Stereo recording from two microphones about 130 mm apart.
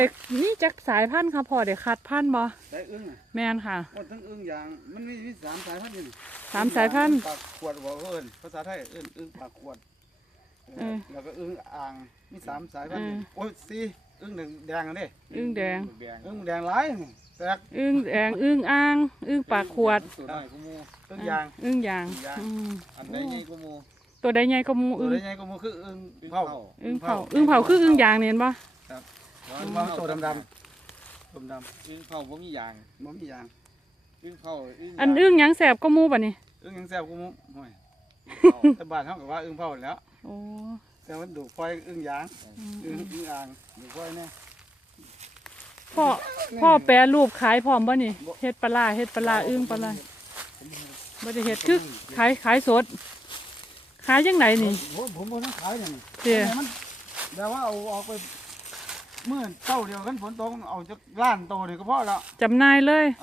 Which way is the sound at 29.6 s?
5° right (ahead or behind).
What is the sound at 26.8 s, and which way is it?
Speech, 5° right (ahead or behind).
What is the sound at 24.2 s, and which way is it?
Speech, 5° right (ahead or behind).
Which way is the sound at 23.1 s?
40° right (ahead or behind).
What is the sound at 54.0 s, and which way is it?
Speech, 15° left (ahead or behind).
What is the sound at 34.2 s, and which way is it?
Speech, 35° right (ahead or behind).